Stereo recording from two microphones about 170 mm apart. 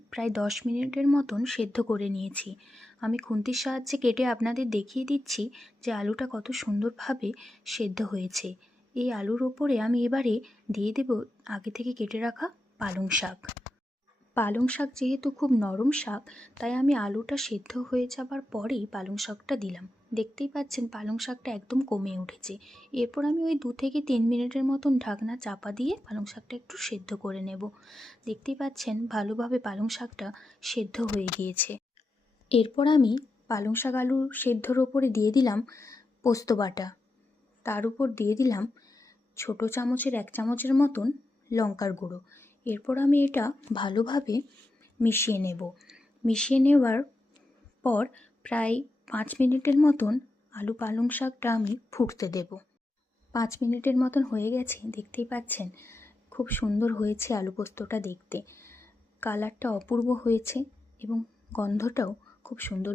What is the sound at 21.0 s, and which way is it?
Speech, centre (ahead or behind).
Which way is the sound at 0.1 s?
Centre (ahead or behind).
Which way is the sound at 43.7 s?
25° left (ahead or behind).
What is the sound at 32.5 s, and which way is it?
A woman's voice, 30° left (ahead or behind).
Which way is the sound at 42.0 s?
15° left (ahead or behind).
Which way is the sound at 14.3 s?
10° left (ahead or behind).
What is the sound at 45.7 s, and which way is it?
A woman's voice, centre (ahead or behind).